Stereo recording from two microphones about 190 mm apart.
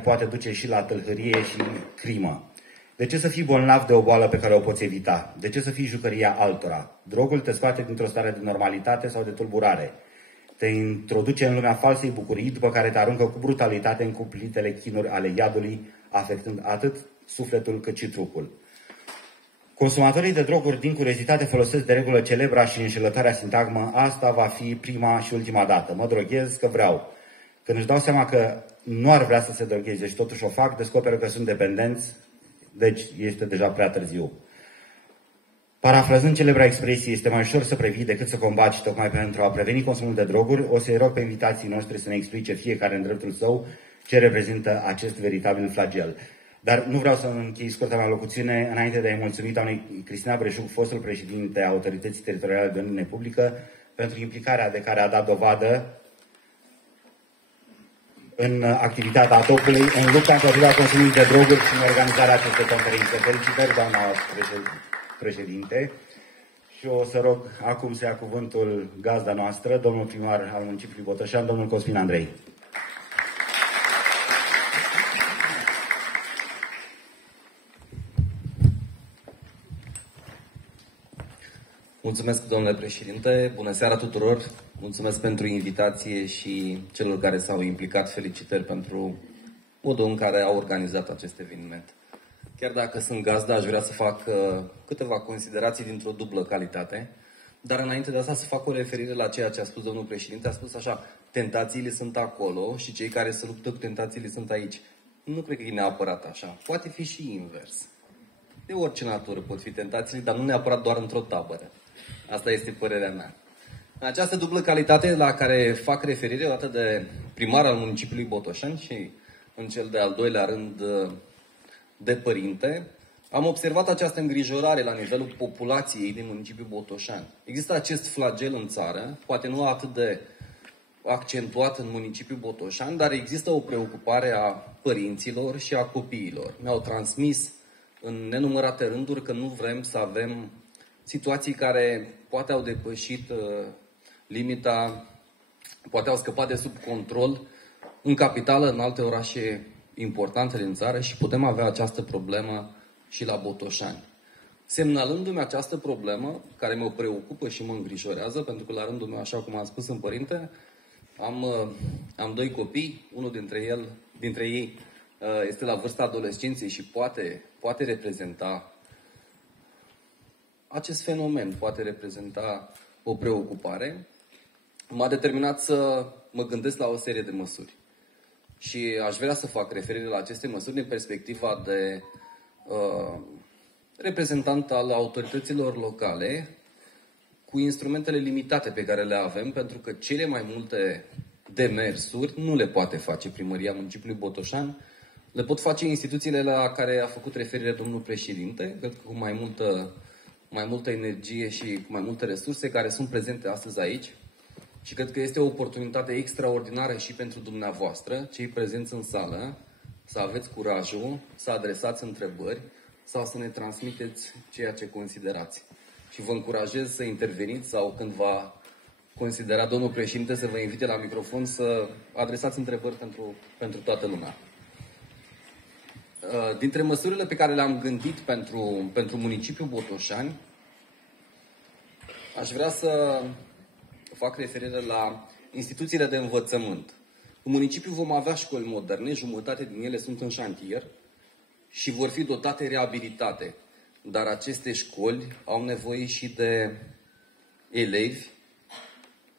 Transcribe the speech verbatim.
poate duce și la tâlhărie și crimă. De ce să fii bolnav de o boală pe care o poți evita? De ce să fii jucăria altora? Drogul te scoate dintr-o stare de normalitate sau de tulburare. Te introduce în lumea falsei bucurii, după care te aruncă cu brutalitate în cumplitele chinuri ale iadului, afectând atât sufletul cât și trupul. Consumatorii de droguri din curiozitate folosesc de regulă celebra și înșelătoarea sintagmă: asta va fi prima și ultima dată, mă droghez că vreau. Când își dau seama că nu ar vrea să se drogheze și totuși o fac, descoperă că sunt dependenți, deci este deja prea târziu. Parafrazând celebra expresie, este mai ușor să previi decât să combați, și tocmai pentru a preveni consumul de droguri, o să-i rog pe invitații noștri să ne explice fiecare în dreptul său ce reprezintă acest veritabil flagel. Dar nu vreau să închei scurta mea locuțiune înainte de a-i mulțumi doamnei Cristina Breșug, fostul președinte a Autorității Teritoriale de Uniune Publică, pentru implicarea de care a dat dovadă în activitatea A T O P-ului, în lupta împotriva consumului de droguri și în organizarea acestei conferințe. Felicitări, doamna președinte. Și o să rog acum să ia cuvântul gazda noastră, domnul primar al municipiului Botoșani, domnul Cosmin Andrei. Mulțumesc, domnule președinte. Bună seara tuturor. Mulțumesc pentru invitație și celor care s-au implicat. Felicitări pentru modul în care au organizat acest eveniment. Chiar dacă sunt gazda, aș vrea să fac câteva considerații dintr-o dublă calitate. Dar înainte de asta să fac o referire la ceea ce a spus domnul președinte. A spus așa: tentațiile sunt acolo și cei care se luptă cu tentațiile sunt aici. Nu cred că e neapărat așa. Poate fi și invers. De orice natură pot fi tentațiile, dar nu neapărat doar într-o tabără. Asta este părerea mea. În această dublă calitate la care fac referire, odată de primar al municipiului Botoșani și în cel de-al doilea rând de părinte, am observat această îngrijorare la nivelul populației din municipiul Botoșani. Există acest flagel în țară, poate nu atât de accentuat în municipiul Botoșani, dar există o preocupare a părinților și a copiilor. Mi-au transmis în nenumărate rânduri că nu vrem să avem situații care poate au depășit uh, limita, poate au scăpat de sub control în capitală, în alte orașe importante din țară și putem avea această problemă și la Botoșani. Semnalându-mi această problemă, care mă preocupă și mă îngrijorează, pentru că la rândul meu, așa cum am spus în părinte, am, uh, am doi copii, unul dintre, el, dintre ei uh, este la vârsta adolescenței și poate, poate reprezenta acest fenomen, poate reprezenta o preocupare, m-a determinat să mă gândesc la o serie de măsuri. Și aș vrea să fac referire la aceste măsuri din perspectiva de uh, reprezentant al autorităților locale, cu instrumentele limitate pe care le avem, pentru că cele mai multe demersuri nu le poate face Primăria Municipiului Botoșani, le pot face instituțiile la care a făcut referire domnul președinte, cred că cu mai multă mai multă energie și cu mai multe resurse care sunt prezente astăzi aici. Și cred că este o oportunitate extraordinară și pentru dumneavoastră, cei prezenți în sală, să aveți curajul, să adresați întrebări sau să ne transmiteți ceea ce considerați. Și vă încurajez să interveniți sau când va considera domnul președinte să vă invite la microfon să adresați întrebări pentru, pentru toată lumea. Dintre măsurile pe care le-am gândit pentru, pentru municipiul Botoșani, aș vrea să fac referire la instituțiile de învățământ. În municipiu vom avea școli moderne, jumătate din ele sunt în șantier și vor fi dotate reabilitate. Dar aceste școli au nevoie și de elevi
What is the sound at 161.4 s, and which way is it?
A man's voice, 50° right (ahead or behind).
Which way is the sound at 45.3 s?
55° right (ahead or behind).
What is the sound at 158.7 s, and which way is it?
A man's voice, 50° right (ahead or behind).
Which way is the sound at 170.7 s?
50° right (ahead or behind).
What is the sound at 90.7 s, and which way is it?
A man's voice, 45° right (ahead or behind).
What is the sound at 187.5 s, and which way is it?
A man's voice, 50° right (ahead or behind).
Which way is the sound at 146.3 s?
55° right (ahead or behind).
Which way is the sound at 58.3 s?
55° right (ahead or behind).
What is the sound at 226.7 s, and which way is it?
A man's voice, 50° right (ahead or behind).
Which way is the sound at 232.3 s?
50° right (ahead or behind).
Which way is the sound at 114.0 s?
50° right (ahead or behind).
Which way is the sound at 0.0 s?
55° right (ahead or behind).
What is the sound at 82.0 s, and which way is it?
Speech, 50° right (ahead or behind).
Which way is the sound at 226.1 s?
55° right (ahead or behind).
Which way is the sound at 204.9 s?
50° right (ahead or behind).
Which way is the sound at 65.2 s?
55° right (ahead or behind).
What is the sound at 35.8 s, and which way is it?
A man's voice, 55° right (ahead or behind).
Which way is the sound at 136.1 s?
50° right (ahead or behind).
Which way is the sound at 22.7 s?
55° right (ahead or behind).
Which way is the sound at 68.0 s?
55° right (ahead or behind).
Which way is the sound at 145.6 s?
50° right (ahead or behind).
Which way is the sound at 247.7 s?
50° right (ahead or behind).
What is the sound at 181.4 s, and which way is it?
A man's voice, 50° right (ahead or behind).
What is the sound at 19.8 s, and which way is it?
A man's voice, 50° right (ahead or behind).